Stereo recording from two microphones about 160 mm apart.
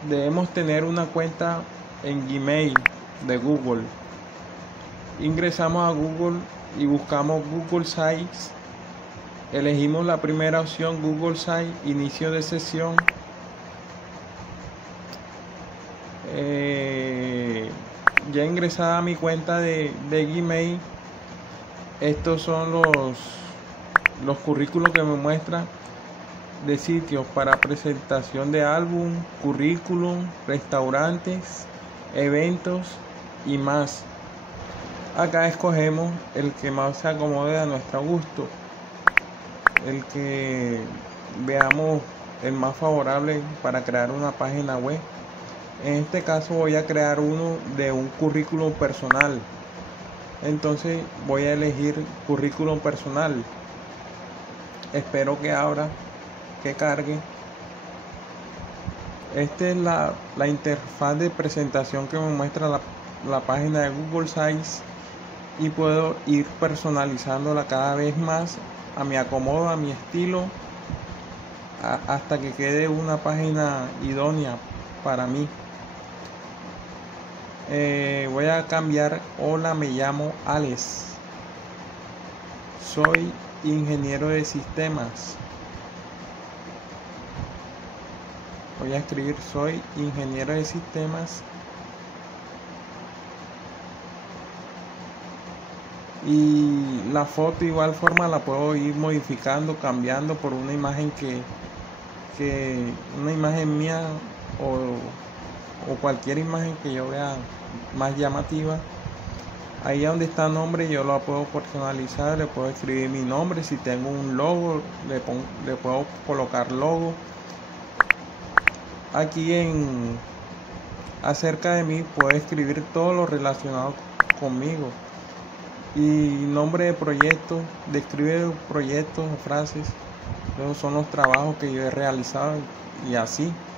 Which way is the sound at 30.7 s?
10° right (ahead or behind).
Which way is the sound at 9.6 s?
15° right (ahead or behind).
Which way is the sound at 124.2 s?
Centre (ahead or behind).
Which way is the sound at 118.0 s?
Centre (ahead or behind).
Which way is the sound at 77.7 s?
20° right (ahead or behind).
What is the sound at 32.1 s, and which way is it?
Speech, 15° right (ahead or behind).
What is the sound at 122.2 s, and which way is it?
Speech, centre (ahead or behind).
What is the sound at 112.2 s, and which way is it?
Speech, 25° right (ahead or behind).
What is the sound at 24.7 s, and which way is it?
Speech, 20° right (ahead or behind).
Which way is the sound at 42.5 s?
15° right (ahead or behind).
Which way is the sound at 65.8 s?
15° right (ahead or behind).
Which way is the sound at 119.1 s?
25° right (ahead or behind).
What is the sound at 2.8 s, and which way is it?
Speech, centre (ahead or behind).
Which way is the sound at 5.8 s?
20° right (ahead or behind).